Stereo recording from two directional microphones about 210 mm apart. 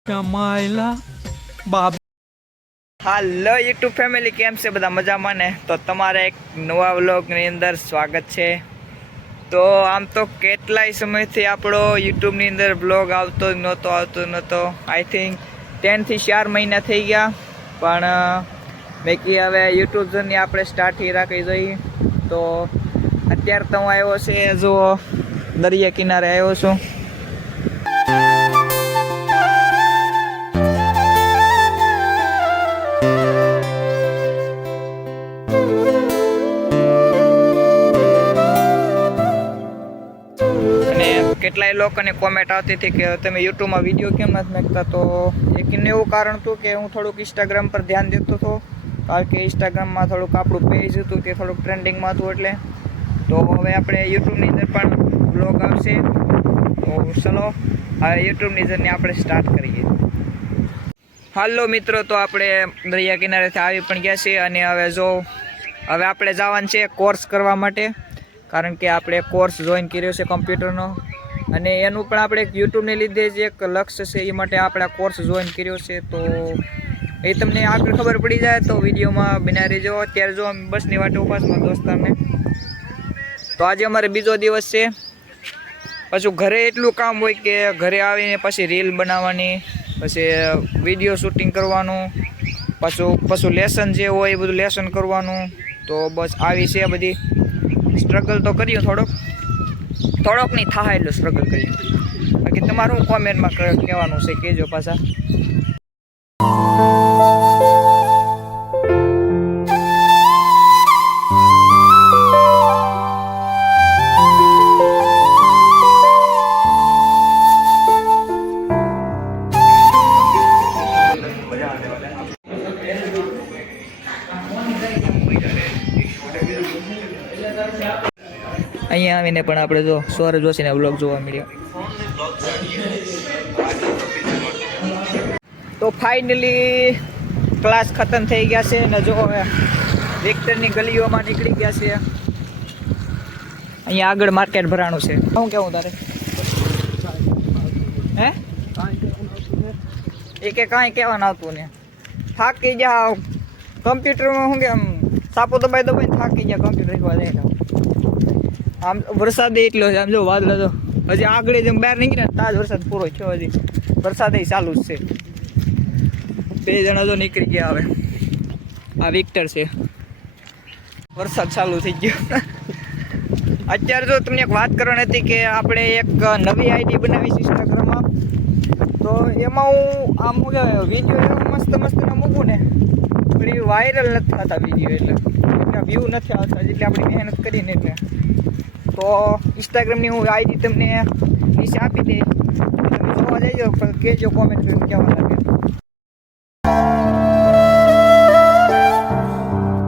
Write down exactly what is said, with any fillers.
હાલો YouTube family, કેમ છે બધા? મજામાં ને? તો તમારે એક નવા વ્લોગની અંદર સ્વાગત છે. તો આમ તો કેટલાય સમયથી આપણો યુટ્યુબની અંદર વ્લોગ આવતો જ નહોતો આવતો નહોતો આઈ થિંક ટેનથી ચાર મહિના થઈ ગયા. પણ મેં કી હવે યુટ્યુબ જર્ની આપણે સ્ટાર્ટ થઈ રાખી જોઈએ. તો અત્યારે તો હું આવ્યો છે, જો દરિયા કિનારે આવ્યો છું. કેટલાય લોકોને કોમેન્ટ આવતી હતી કે તમે યુટ્યુબમાં વિડીયો કેમ નથી નાખતા. તો એક એવું કારણ હતું કે હું થોડુંક ઇન્સ્ટાગ્રામ પર ધ્યાન દેતો હતો, કારણ કે ઇન્સ્ટાગ્રામમાં થોડુંક આપણું પેજ હતું તે થોડુંક ટ્રેન્ડિંગમાં હતું. એટલે તો હવે આપણે યુટ્યુબની અંદર પણ બ્લોગ આવશે. તો ચલો હવે યુટ્યુબની જર્ની આપણે સ્ટાર્ટ કરીએ. હાલો મિત્રો, તો આપણે દરિયા કિનારેથી આવી પણ ગયા છીએ અને હવે જો હવે આપણે જવાનું છે કોર્સ કરવા માટે, કારણ કે આપણે કોર્સ જોઈન કર્યો છે કમ્પ્યુટરનો. અને એનું પણ આપણે એક યુટ્યુબને લીધે જ એક લક્ષ્ય છે, એ માટે આપણે આ કોર્સ જોઈન કર્યો છે. તો એ તમને આગળ ખબર પડી જાય તો વિડીયોમાં બના રહેજો. અત્યારે જો અમે બસની વાટે ઊભા છીએ દોસ્તારને. તો આજે અમારે બીજો દિવસ છે. પાછું ઘરે એટલું કામ હોય કે ઘરે આવીને પછી રીલ બનાવવાની, પછી વિડીયો શૂટિંગ કરવાનું, પાછું પાછું લેસન જે હોય એ બધું લેસન કરવાનું. તો બસ આવી છે બધી સ્ટ્રગલ તો કર્યું, થોડોક થોડોક નહીં થાય એટલું સ્ટ્રગલ કર્યું. બાકી તમારું કોમેન્ટમાં કહેવાનું છે કહેજો પાછા. અહીંયા આવીને પણ આપણે જો સૌરભ જોશીને વ્લોગ જોવા મળ્યો. તો ફાઇનલી ક્લાસ ખતમ થઈ ગયા છે ને જો હવે વિક્ટરની ગલીઓમાં નીકળી ગયા છે. અહીંયા આગળ માર્કેટ ભરાણું છે. શું કેવું તારે? હે એ કે કાંઈ કહેવાનું આવતું ને થાકી ગયા કમ્પ્યુટરમાં. શું કે આમ સાપો દબાઈ દબાઈને થાકી ગયા કમ્પ્યુટર શીખવા જાય. આમ વરસાદ એટલો છે, આમ જો વાદળા તો હજી આગળ જેમ બહાર નીકળ્યા તાજ વરસાદ પૂરો થયો. હજી વરસાદ ચાલુ જ છે. બે જણા તો નીકળી ગયા. હવે આ વિક્ટર છે. વરસાદ ચાલુ થઈ ગયો. અત્યારે જો તમને એક વાત કરવાની હતી કે આપણે એક નવી આઈડી બનાવી છે ઇન્સ્ટાગ્રામમાં. તો એમાં હું આમ શું કહેવાય વિડીયો એવા મસ્ત મસ્તના મૂકું ને પણ એ વાયરલ નથી થતા વિડીયો, એટલે એટલા વ્યૂ નથી આવતા જેટલી આપણે મહેનત કરીને. એટલે તો ઇન્સ્ટાગ્રામની હું આઈડી તમને નીચે આપી દે, તમે જોવા જઈજો, પણ કહેજો કોમેન્ટ કરીને કેવા લાગે.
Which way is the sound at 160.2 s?
30° left (ahead or behind).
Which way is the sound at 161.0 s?
50° left (ahead or behind).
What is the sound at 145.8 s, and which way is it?
Vehicle, 45° right (ahead or behind).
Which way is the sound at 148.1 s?
45° left (ahead or behind).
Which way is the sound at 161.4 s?
30° left (ahead or behind).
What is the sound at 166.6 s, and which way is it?
Speech, 40° left (ahead or behind).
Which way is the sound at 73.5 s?
5° left (ahead or behind).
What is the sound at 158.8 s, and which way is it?
Speech, 10° left (ahead or behind).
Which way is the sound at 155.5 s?
5° left (ahead or behind).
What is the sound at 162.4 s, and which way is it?
Speech, 15° left (ahead or behind).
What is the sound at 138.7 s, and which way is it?
Speech, 20° left (ahead or behind).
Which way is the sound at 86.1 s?
Centre (ahead or behind).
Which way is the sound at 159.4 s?
40° left (ahead or behind).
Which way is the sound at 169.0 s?
45° left (ahead or behind).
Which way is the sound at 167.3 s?
10° left (ahead or behind).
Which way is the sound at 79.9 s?
5° left (ahead or behind).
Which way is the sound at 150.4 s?
10° left (ahead or behind).